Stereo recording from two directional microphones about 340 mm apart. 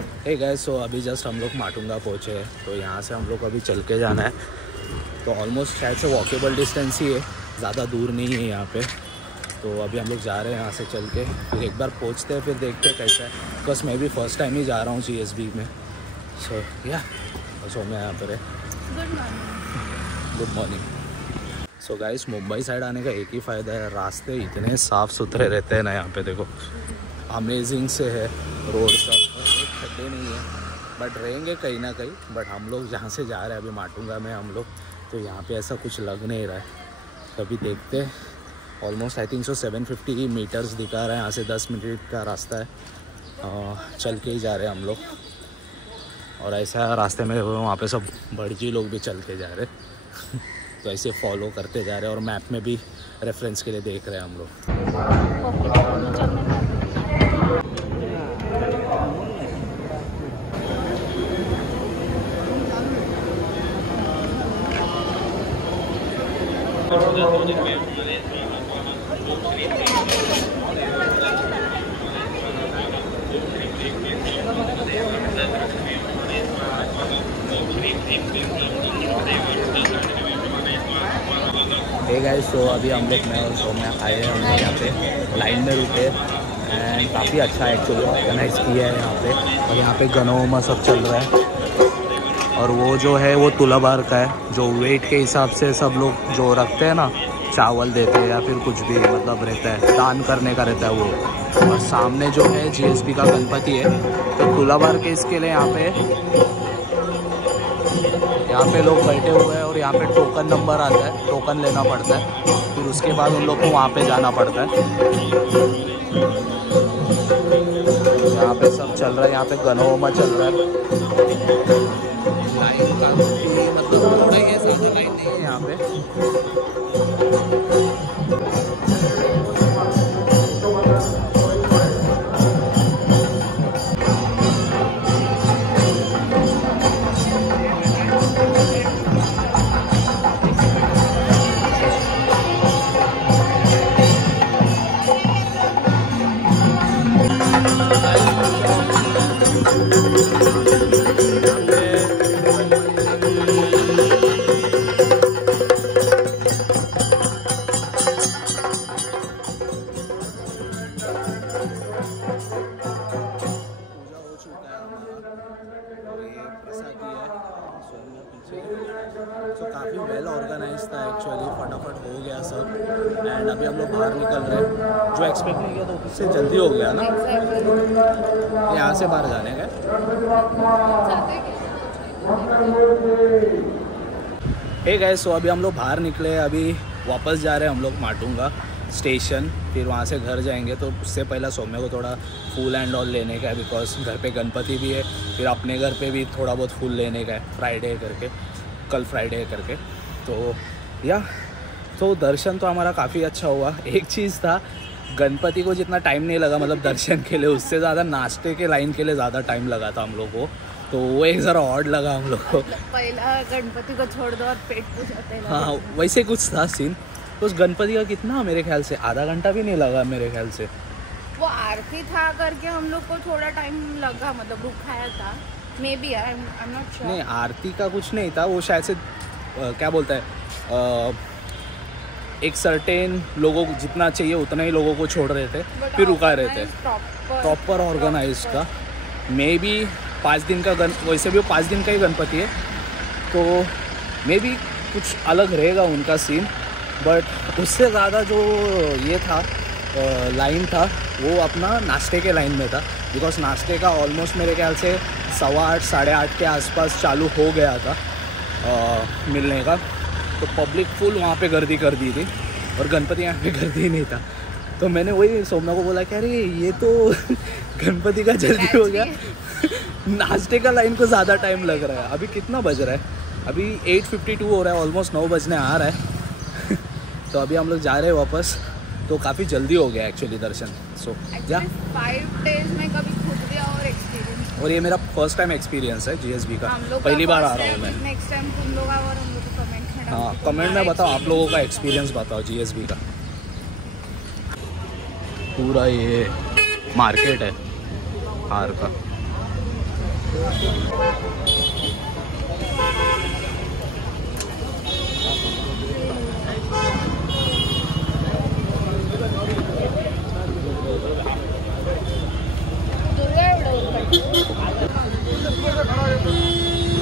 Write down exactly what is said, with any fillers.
Hey guys, सो अभी just हम लोग माटुंगा पहुँचे हैं, तो यहाँ से हम लोग अभी चल के जाना है। तो ऑलमोस्ट शायद से वॉकेबल डिस्टेंस ही है, ज़्यादा दूर नहीं है यहाँ पे। तो अभी हम लोग जा रहे हैं यहाँ से चल के, फिर एक बार पहुँचते हैं, फिर देखते हैं कैसा है। बिकॉज मैं भी फर्स्ट टाइम ही जा रहा हूँ सी एस बी में। सो या सो मैं यहाँ पर है। Good morning. Good morning. So guys, Mumbai side आने का एक ही फ़ायदा है, रास्ते इतने साफ़ सुथरे रहते हैं ना यहाँ पे। देखो अमेजिंग से है रोड सब, खड्डे नहीं है, बट रहेंगे कहीं ना कहीं। बट हम लोग जहाँ से जा रहे हैं अभी माटुंगा में हम लोग, तो यहाँ पे ऐसा कुछ लग नहीं रहा है। कभी देखते हैं। Almost I think so seven fifty metres दिखा रहा है, यहाँ से दस मिनट का रास्ता है। आ, चल के ही जा रहे हैं हम लोग। और ऐसा रास्ते में वहाँ पे सब भटजी लोग भी चल के जा रहे हैं तो ऐसे फॉलो करते जा रहे हैं, और मैप में भी रेफरेंस के लिए देख रहे हैं हम लोग। हे गाइस, तो अभी हम लोग मैं और सो में आए हैं, हम लोग यहाँ पे लाइन में रुके एंड काफ़ी अच्छा एक्चुअली ऑर्गेनाइज किया है यहाँ पे। और यहाँ पे गनोमा सब चल रहा है, और वो जो है वो तुलाबार का है, जो वेट के हिसाब से सब लोग जो रखते हैं ना, चावल देते हैं या फिर कुछ भी मतलब रहता है, दान करने का रहता है वो। और सामने जो है जी एस बी का गणपति है, तो तुलाबार के इसके लिए यहाँ पे यहाँ पे लोग बैठे हुए हैं, और यहाँ पे टोकन नंबर आता है, टोकन लेना पड़ता है, फिर उसके बाद उन लोग को वहाँ पे जाना पड़ता है। यहाँ पे सब चल रहा है, यहाँ पे गनोमा चल रहा है। लाइन का मतलब थोड़ा ही ज़्यादा लाइन नहीं है यहाँ पे। तो काफ़ी वेल ऑर्गेनाइज था एक्चुअली, फटाफट हो गया सब। एंड अभी हम लोग बाहर निकल रहे हैं, जो एक्सपेक्ट नहीं किया तो उससे जल्दी हो गया ना। यहाँ से बाहर जाने का हे गाइस, सो अभी हम लोग बाहर निकले, अभी वापस जा रहे हैं हम लोग माटुंगा स्टेशन, फिर वहाँ से घर जाएंगे। तो उससे पहले सौम्य को थोड़ा फूल एंड ऑल लेने का है, बिकॉज घर पे गणपति भी है, फिर अपने घर पे भी थोड़ा बहुत फूल लेने का है, फ्राइडे करके, कल फ्राइडे करके। तो या तो दर्शन तो हमारा काफ़ी अच्छा हुआ। एक चीज़ था, गणपति को जितना टाइम नहीं लगा मतलब दर्शन के लिए, उससे ज़्यादा नाश्ते के लाइन के लिए ज़्यादा टाइम लगा था हम लोग को। तो वो एक ज़रा ऑड लगा हम लोग को। पहला गणपति को छोड़ दो और पेट पूजा पहला। हाँ, वैसे कुछ था सीन। तो उस गणपति का कितना, मेरे ख्याल से आधा घंटा भी नहीं लगा मेरे ख्याल से। वो आरती था करके हम लोग को थोड़ा टाइम लगा, मतलब रुकाया था may be, I am not sure. नहीं, आरती का कुछ नहीं था, वो शायद से आ, क्या बोलता है, आ, एक सर्टेन लोगों को जितना चाहिए उतना ही लोगों को छोड़ रहे थे, फिर रुका रहे थे। प्रॉपर ऑर्गेनाइज का मे बी पाँच दिन का गण वैसे भी वो पाँच दिन का ही गणपति है, तो मे बी कुछ अलग रहेगा उनका सीन। बट उससे ज़्यादा जो ये था लाइन था वो अपना नाश्ते के लाइन में था, बिकॉज नाश्ते का ऑलमोस्ट मेरे ख्याल से सवा आठ साढ़े आठ के आसपास चालू हो गया था आ, मिलने का। तो पब्लिक फुल वहाँ पे गर्दी कर दी थी, और गणपति यहाँ पे गर्दी नहीं था। तो मैंने वही सोमना को बोला कि अरे ये तो गणपति का जल्दी हो गया, नाश्ते का लाइन को ज़्यादा टाइम लग रहा है। अभी कितना बज रहा है, अभी एट फिफ्टी टू हो रहा है, ऑलमोस्ट नौ बजने आ रहा है। तो अभी हम लोग जा रहे हैं वापस, तो काफ़ी जल्दी हो गया एक्चुअली दर्शन। सो या फाइव डेज में कभी खुद गया और एक्सपीरियंस, और ये मेरा फर्स्ट टाइम एक्सपीरियंस है जीएसबी का, पहली बार आ रहा हूँ मैं। नेक्स्ट टाइम तुम लोग आओ और हम लोग को कमेंट में, हाँ कमेंट में बताओ आप लोगों का एक्सपीरियंस बताओ जीएसबी का। पूरा ये मार्केट है हार का।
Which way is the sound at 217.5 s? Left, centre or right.
Centre.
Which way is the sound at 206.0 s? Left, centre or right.
Centre.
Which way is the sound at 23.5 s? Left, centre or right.
Centre.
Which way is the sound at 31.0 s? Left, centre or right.
Centre.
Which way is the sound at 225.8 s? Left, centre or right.
Centre.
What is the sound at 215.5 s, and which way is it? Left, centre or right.
Speech, centre.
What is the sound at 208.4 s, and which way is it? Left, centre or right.
Speech, centre.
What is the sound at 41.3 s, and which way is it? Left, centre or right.
Speech, centre.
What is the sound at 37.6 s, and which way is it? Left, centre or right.
Speech, centre.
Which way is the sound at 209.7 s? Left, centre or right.
Centre.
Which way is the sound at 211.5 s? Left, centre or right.
Centre.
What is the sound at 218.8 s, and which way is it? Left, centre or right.
Speech, centre.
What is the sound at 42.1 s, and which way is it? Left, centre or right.
Speech, centre.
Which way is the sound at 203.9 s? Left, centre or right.
Centre.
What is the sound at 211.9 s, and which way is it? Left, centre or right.
Speech, centre.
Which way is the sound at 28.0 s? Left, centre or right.
Centre.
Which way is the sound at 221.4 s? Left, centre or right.
Right.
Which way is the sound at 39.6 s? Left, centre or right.
Centre.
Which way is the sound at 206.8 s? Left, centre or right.
Centre.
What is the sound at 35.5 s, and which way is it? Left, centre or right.
Speech, centre.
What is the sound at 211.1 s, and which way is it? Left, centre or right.
Speech, centre.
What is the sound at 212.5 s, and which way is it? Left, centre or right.
Speech, right.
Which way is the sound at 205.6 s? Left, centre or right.
Centre.